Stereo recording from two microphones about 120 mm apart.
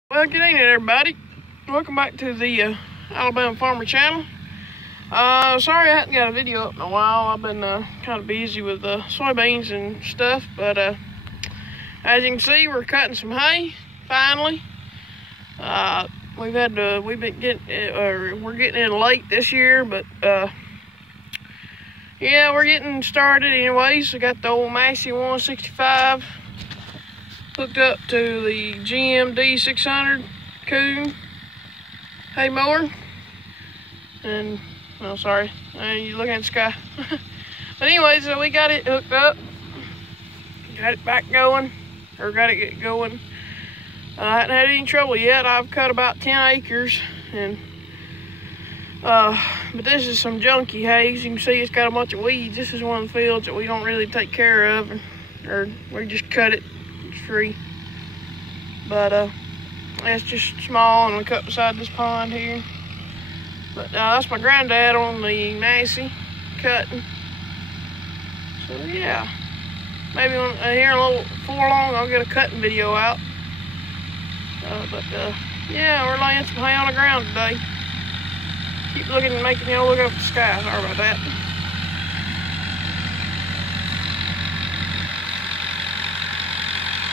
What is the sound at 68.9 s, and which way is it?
Speech, 15° right (ahead or behind).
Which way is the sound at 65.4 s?
15° right (ahead or behind).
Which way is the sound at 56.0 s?
10° right (ahead or behind).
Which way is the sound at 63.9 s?
15° right (ahead or behind).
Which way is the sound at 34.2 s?
10° right (ahead or behind).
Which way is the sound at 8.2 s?
10° right (ahead or behind).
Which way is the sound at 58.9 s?
15° right (ahead or behind).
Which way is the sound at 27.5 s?
Centre (ahead or behind).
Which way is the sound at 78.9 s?
15° right (ahead or behind).